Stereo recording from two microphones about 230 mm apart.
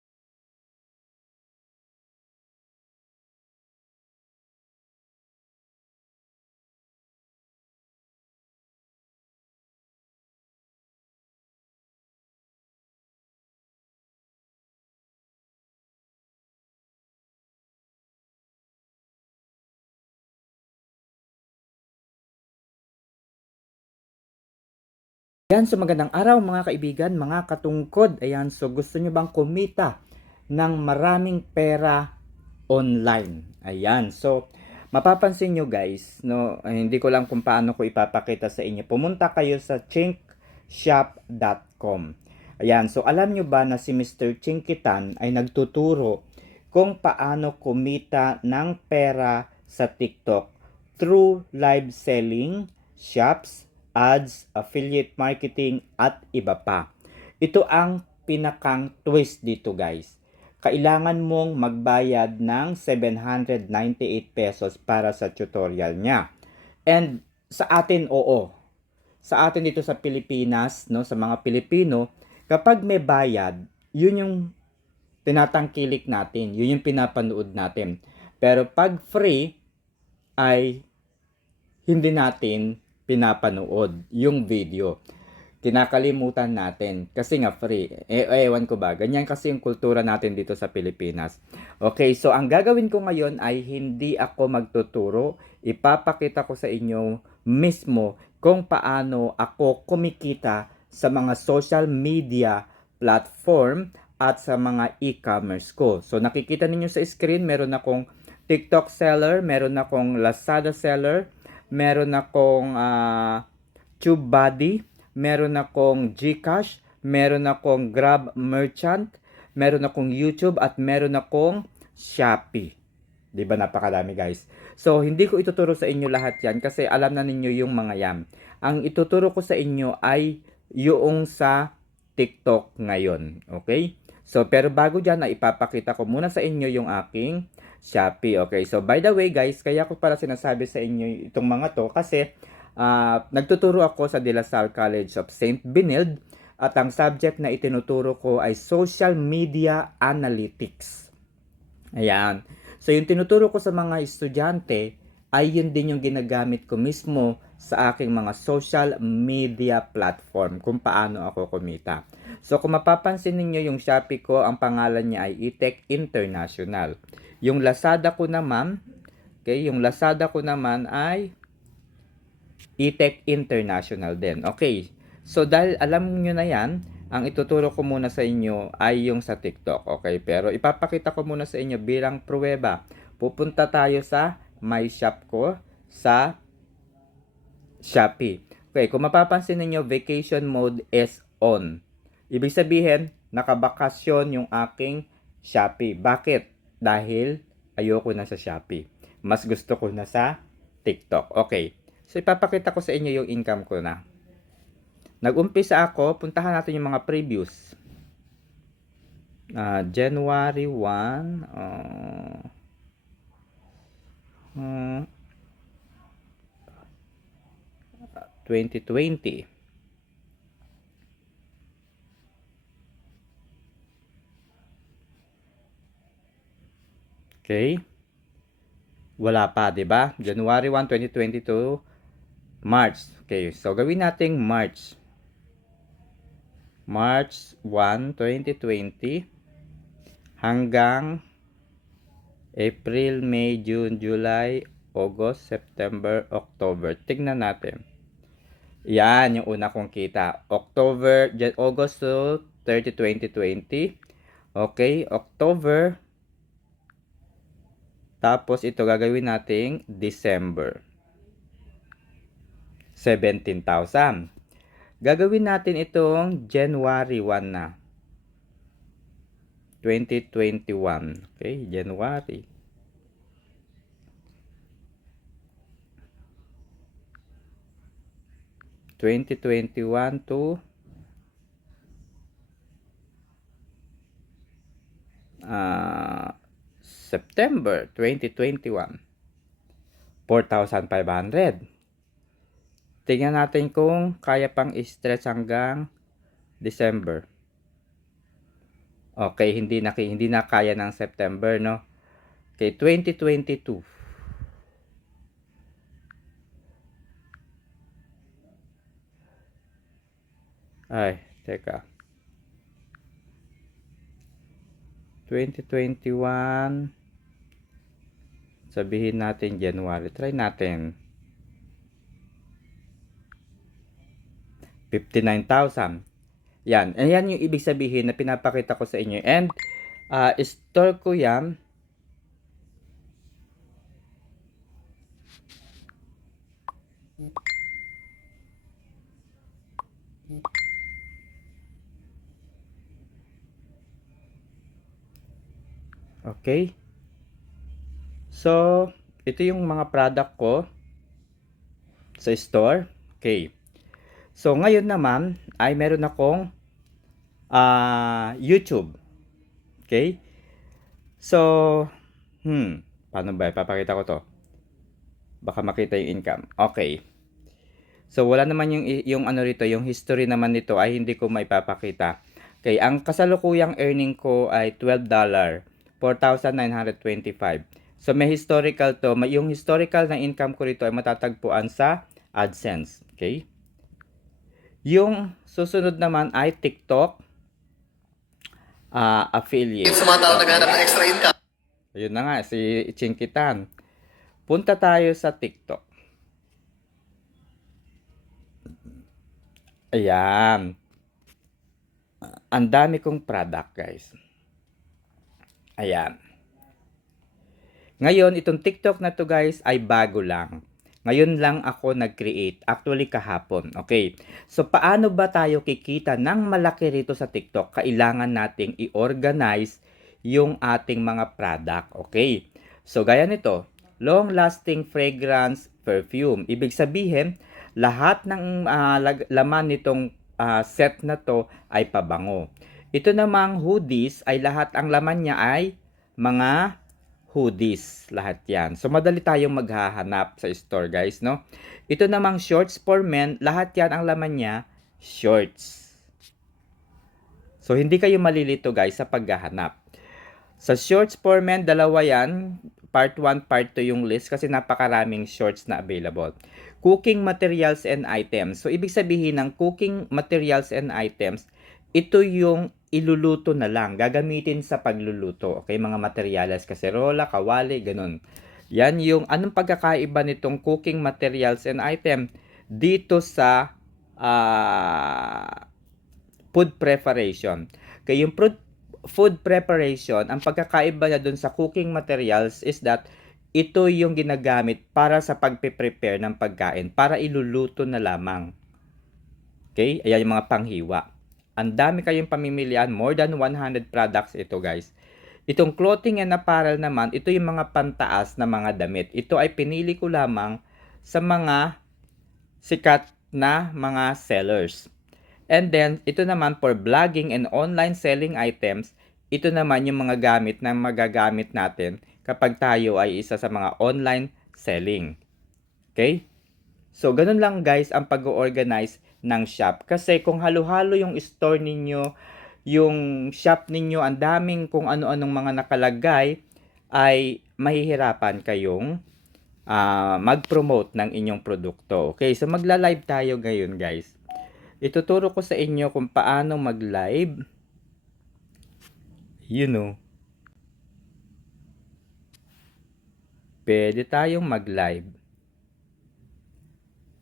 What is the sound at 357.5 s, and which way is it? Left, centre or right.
Speech, centre.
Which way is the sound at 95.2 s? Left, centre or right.
Centre.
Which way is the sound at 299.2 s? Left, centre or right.
Centre.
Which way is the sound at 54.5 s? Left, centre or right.
Centre.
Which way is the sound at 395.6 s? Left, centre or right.
Centre.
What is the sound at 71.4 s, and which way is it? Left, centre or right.
Speech, centre.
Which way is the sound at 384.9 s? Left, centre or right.
Centre.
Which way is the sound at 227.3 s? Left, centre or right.
Centre.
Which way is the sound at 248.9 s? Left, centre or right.
Centre.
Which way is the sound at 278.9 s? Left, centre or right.
Centre.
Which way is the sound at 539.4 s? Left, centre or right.
Centre.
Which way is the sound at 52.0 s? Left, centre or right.
Centre.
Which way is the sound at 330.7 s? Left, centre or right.
Centre.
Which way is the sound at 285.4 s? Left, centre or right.
Centre.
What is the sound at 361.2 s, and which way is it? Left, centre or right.
Speech, centre.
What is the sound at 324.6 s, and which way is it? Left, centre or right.
Speech, centre.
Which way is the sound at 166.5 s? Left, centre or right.
Centre.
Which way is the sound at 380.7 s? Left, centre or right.
Centre.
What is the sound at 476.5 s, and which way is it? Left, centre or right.
A man's voice, centre.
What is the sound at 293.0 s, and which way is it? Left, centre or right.
Speech, centre.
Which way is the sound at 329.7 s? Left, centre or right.
Centre.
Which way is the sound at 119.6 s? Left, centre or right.
Centre.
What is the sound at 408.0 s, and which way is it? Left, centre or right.
Speech, centre.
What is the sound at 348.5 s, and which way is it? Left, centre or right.
Speech, centre.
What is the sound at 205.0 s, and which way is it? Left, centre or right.
Speech, centre.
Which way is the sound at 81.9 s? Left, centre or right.
Centre.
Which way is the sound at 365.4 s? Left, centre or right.
Centre.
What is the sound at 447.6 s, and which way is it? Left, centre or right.
Speech, centre.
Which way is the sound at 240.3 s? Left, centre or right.
Centre.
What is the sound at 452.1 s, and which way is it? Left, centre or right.
Speech, centre.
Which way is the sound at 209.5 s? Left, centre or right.
Centre.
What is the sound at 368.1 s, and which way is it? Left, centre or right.
Speech, centre.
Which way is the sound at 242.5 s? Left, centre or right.
Centre.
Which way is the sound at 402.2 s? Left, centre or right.
Centre.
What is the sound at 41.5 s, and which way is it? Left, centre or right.
Speech, centre.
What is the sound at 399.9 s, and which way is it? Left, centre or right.
Speech, centre.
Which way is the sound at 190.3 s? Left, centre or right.
Centre.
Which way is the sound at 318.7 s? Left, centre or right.
Centre.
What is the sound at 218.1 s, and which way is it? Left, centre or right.
Speech, centre.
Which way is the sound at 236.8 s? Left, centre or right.
Centre.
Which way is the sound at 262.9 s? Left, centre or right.
Centre.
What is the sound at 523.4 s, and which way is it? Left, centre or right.
Speech, centre.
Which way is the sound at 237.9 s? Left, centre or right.
Centre.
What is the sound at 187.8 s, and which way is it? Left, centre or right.
Speech, centre.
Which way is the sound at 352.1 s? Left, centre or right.
Centre.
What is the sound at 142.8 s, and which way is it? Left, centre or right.
Speech, centre.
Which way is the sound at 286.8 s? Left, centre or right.
Centre.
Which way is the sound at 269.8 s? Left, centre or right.
Centre.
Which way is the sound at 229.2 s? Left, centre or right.
Centre.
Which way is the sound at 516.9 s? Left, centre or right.
Centre.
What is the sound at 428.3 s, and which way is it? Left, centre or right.
Speech, centre.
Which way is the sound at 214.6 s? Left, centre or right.
Centre.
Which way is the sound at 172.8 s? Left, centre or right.
Centre.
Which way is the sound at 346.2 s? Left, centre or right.
Centre.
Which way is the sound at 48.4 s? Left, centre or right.
Centre.